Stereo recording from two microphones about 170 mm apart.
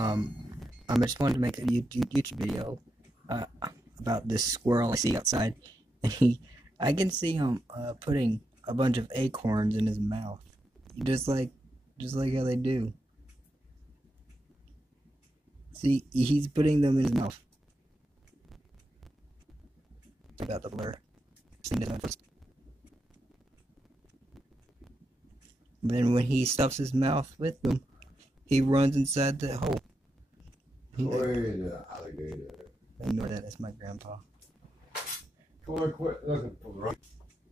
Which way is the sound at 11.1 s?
35° right (ahead or behind).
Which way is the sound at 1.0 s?
20° right (ahead or behind).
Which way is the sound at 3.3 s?
25° right (ahead or behind).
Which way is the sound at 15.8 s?
35° right (ahead or behind).